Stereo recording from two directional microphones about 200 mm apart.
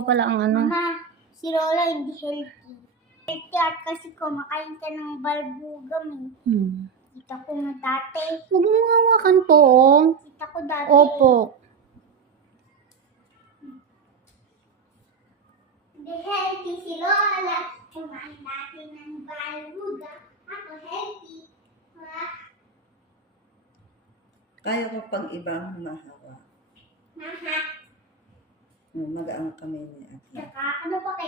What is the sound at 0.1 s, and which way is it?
Speech, 60° right (ahead or behind).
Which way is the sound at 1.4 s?
15° left (ahead or behind).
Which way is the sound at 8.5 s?
40° right (ahead or behind).